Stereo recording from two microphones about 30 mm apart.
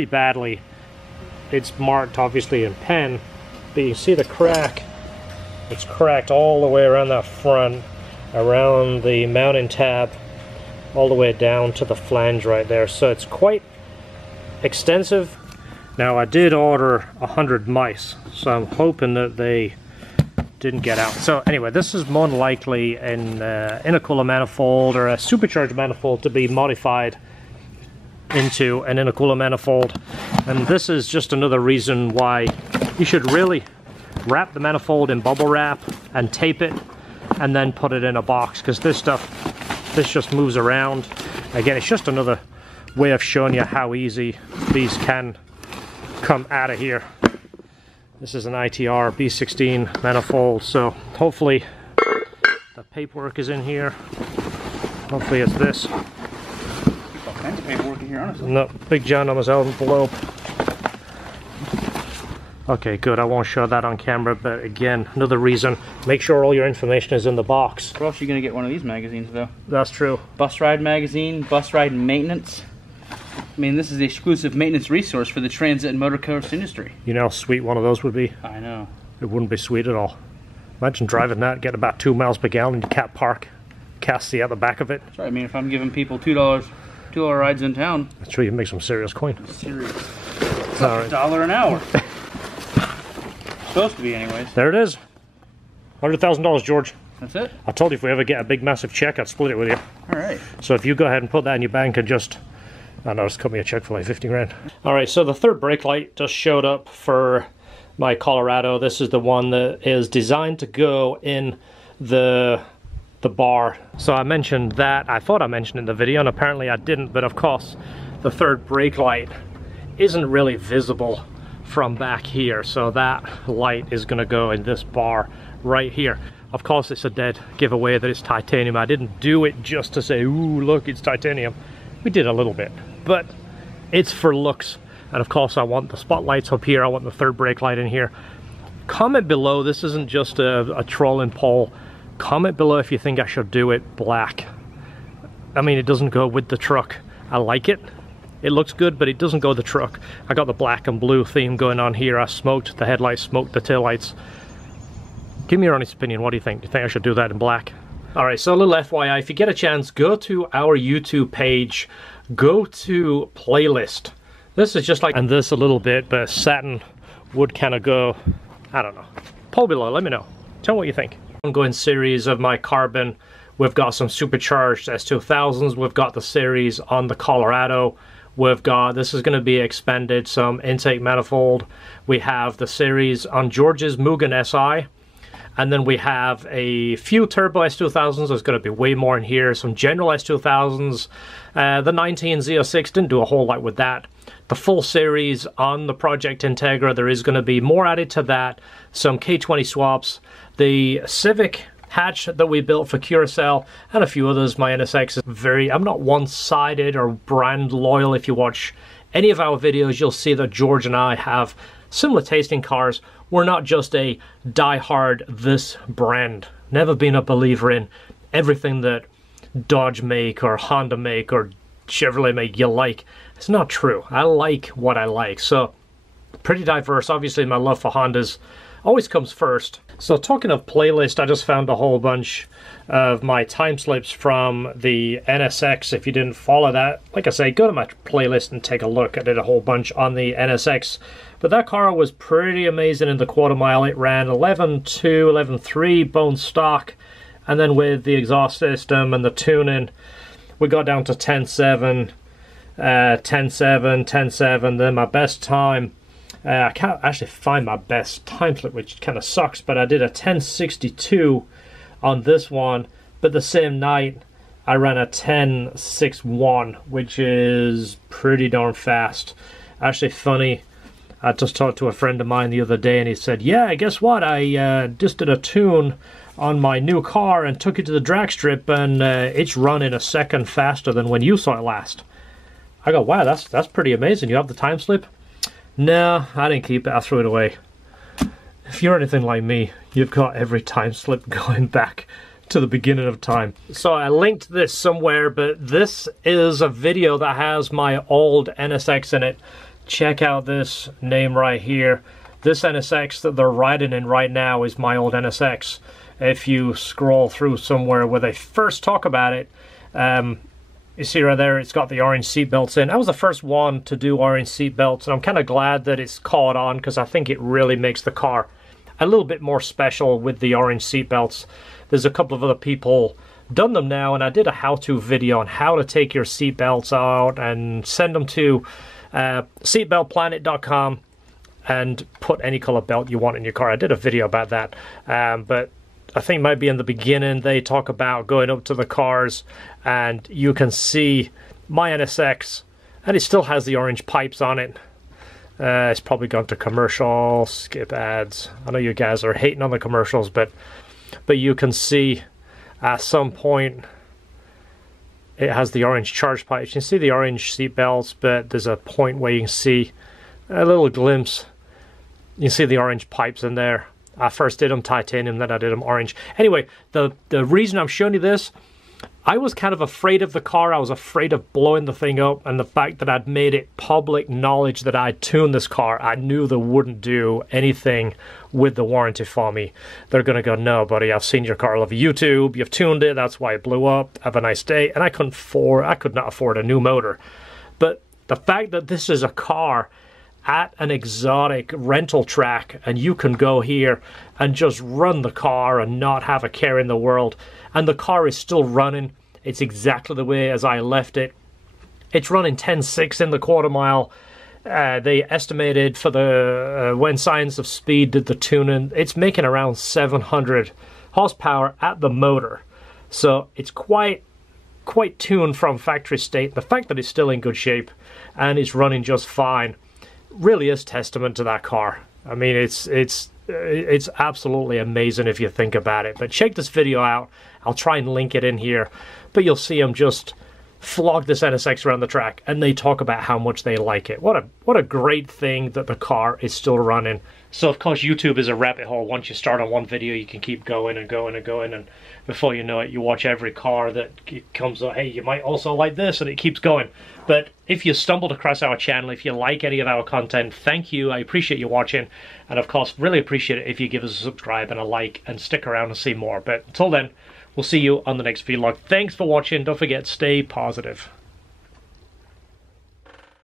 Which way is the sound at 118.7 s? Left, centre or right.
Centre.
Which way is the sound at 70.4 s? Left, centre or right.
Right.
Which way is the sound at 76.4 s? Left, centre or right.
Centre.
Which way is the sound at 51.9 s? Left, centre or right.
Left.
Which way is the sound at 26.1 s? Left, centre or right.
Left.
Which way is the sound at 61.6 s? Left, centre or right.
Centre.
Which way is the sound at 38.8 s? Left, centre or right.
Centre.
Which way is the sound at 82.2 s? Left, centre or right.
Centre.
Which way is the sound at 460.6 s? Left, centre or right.
Right.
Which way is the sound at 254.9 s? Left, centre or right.
Centre.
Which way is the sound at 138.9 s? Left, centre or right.
Right.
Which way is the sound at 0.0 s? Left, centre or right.
Centre.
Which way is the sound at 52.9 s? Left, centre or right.
Centre.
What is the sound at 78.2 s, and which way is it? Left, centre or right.
Speech, centre.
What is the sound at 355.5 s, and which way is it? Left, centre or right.
Speech, left.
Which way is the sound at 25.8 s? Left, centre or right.
Left.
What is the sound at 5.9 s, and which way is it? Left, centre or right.
Speech, left.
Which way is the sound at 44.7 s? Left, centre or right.
Centre.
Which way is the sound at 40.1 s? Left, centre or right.
Centre.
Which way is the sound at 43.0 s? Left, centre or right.
Right.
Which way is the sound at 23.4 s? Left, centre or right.
Centre.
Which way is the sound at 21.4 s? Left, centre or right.
Centre.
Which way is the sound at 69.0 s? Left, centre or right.
Centre.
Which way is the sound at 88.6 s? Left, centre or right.
Right.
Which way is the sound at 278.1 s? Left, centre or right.
Centre.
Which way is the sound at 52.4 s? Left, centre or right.
Left.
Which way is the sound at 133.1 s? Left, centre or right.
Centre.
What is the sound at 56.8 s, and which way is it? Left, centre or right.
Boat, centre.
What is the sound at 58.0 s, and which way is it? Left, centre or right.
Speech, right.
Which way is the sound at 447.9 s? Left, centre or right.
Centre.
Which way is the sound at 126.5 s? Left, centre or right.
Centre.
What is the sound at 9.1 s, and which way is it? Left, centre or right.
Speech, centre.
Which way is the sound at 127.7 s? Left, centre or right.
Centre.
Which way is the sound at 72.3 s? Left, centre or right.
Right.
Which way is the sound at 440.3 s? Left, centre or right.
Centre.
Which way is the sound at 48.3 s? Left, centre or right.
Centre.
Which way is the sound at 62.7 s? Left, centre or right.
Centre.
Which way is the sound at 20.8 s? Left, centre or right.
Centre.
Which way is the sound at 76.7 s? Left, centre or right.
Right.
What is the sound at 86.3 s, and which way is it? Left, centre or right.
Speech, right.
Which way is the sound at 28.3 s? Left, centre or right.
Centre.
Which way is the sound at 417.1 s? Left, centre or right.
Centre.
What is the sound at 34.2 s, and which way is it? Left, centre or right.
Speech, centre.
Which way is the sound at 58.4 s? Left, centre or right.
Centre.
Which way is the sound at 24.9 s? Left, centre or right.
Centre.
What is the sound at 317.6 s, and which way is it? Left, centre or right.
Speech, left.